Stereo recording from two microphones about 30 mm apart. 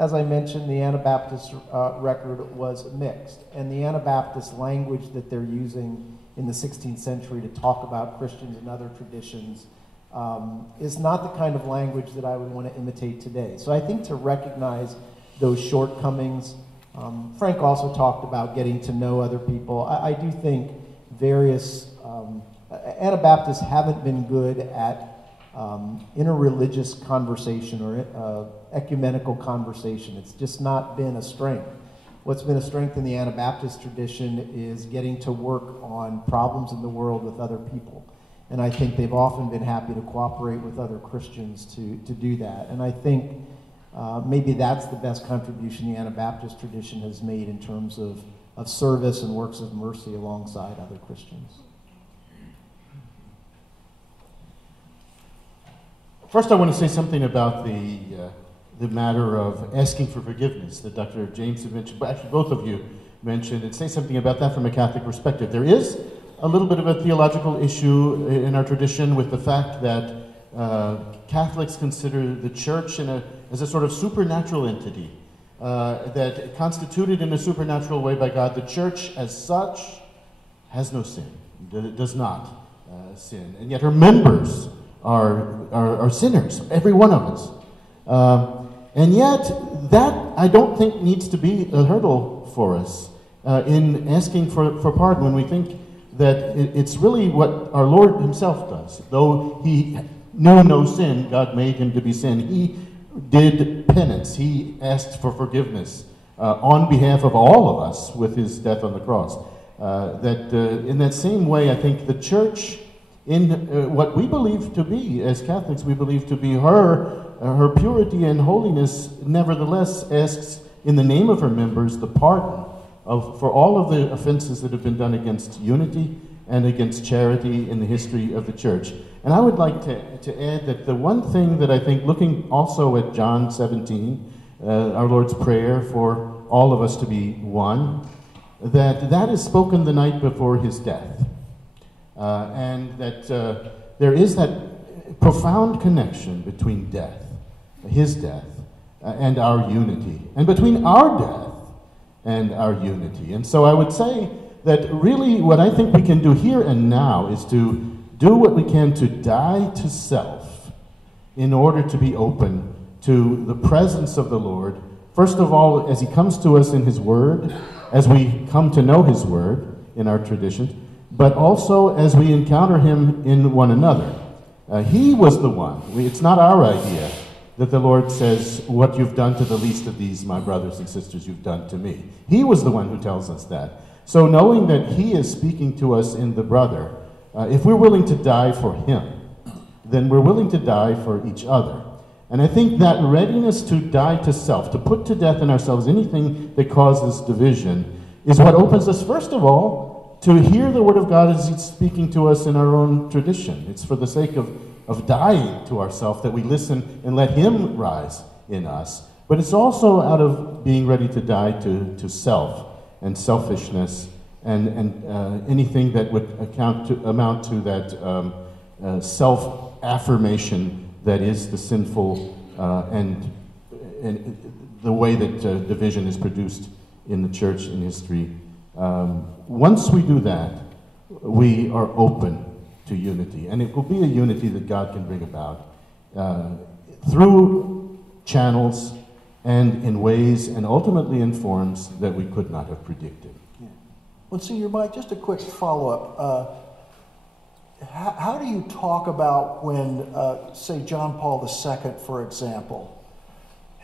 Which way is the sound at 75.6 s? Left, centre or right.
Centre.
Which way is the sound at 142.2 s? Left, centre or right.
Centre.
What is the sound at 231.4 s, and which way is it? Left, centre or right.
A man's voice, centre.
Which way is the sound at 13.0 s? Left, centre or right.
Centre.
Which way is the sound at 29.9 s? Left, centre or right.
Centre.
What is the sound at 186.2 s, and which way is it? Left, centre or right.
A man's voice, centre.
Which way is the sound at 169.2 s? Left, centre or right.
Centre.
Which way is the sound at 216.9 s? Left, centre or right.
Centre.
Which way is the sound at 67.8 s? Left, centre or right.
Centre.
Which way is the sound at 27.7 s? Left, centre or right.
Centre.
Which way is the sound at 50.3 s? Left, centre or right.
Centre.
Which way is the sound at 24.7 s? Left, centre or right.
Centre.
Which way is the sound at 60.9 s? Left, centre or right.
Centre.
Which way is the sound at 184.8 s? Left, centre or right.
Centre.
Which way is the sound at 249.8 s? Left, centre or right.
Centre.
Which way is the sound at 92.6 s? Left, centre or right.
Left.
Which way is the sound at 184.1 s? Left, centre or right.
Left.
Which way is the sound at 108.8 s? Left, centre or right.
Centre.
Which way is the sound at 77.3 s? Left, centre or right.
Centre.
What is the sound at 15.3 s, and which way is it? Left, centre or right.
Speech, centre.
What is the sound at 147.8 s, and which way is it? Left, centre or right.
Speech, centre.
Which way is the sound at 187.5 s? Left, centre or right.
Centre.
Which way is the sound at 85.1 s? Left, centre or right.
Centre.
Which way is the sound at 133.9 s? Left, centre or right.
Centre.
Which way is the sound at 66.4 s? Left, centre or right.
Centre.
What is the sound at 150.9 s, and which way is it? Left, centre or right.
Speech, centre.